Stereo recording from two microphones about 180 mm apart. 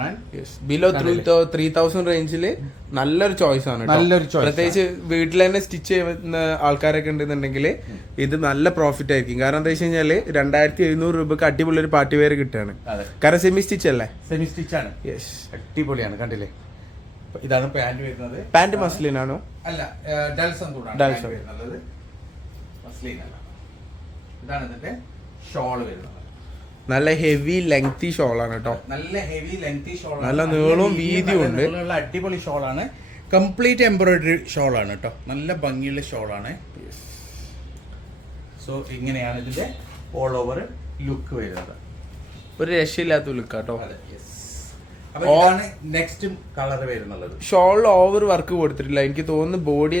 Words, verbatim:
Below three three thousand റേഞ്ചില് നല്ലൊരു choice ആണ്. നല്ലൊരു ചോയ്സ്, പ്രത്യേകിച്ച് വീട്ടിൽ തന്നെ സ്റ്റിച്ച് ചെയ്യുന്ന ആൾക്കാരൊക്കെ ഉണ്ടെന്നുണ്ടെങ്കിൽ ഇത് നല്ല പ്രോഫിറ്റ് ആയിരിക്കും. കാരണം എന്താ വെച്ച് കഴിഞ്ഞാല് രണ്ടായിരത്തി എഴുന്നൂറ് രൂപക്ക് അടിപൊളി ഒരു പാർട്ടി വെയർ കിട്ടുകയാണ്. കാരണം സെമി സ്റ്റിച്ച് അല്ലേ? സെമി സ്റ്റിച്ച് ആണ്. യെസ്, അടിപൊളിയാണ്. കണ്ടില്ലേ? ഇതാണ് പാന്റ് വരുന്നത്. പാന്റ് മസ്ലിൻ ആണോ? അല്ല, ഡൽസൺ വരുന്നത് മസ്ലിൻ ആണ്. ഇതാണ് ഇതിന്റെ ഷോള് വരുന്നത്. നല്ല ഹെവി ലെങ്തി ഷോളാണ് കേട്ടോ. നല്ല ഹെവി ലെങ്തി ഷോൾ, നല്ല നീളവും വീതിയും ഉണ്ട്. അടിപൊളി ഷോളാണ്. കംപ്ലീറ്റ് എംബ്രോയിഡറി ഷോളാണ് കേട്ടോ. നല്ല ഭംഗിയുള്ള ഷോളാണ്. സോ ഇങ്ങനെയാണ് ഇതിന്റെ ഓൾ ഓവർ ലുക്ക് വരുന്നത്. ഒരു രക്ഷയില്ലാത്ത ലുക്ക് കേട്ടോ. നെക്സ്റ്റ് കളർ വരുന്നത്. ഷോളിൽ ഓവർ വർക്ക് കൊടുത്തിട്ടില്ല. എനിക്ക് തോന്നുന്നു ബോഡി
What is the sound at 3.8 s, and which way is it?
Speech, 25° right (ahead or behind).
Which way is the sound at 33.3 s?
65° right (ahead or behind).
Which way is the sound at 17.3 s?
30° right (ahead or behind).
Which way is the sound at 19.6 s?
30° right (ahead or behind).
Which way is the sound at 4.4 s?
Centre (ahead or behind).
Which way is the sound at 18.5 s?
10° right (ahead or behind).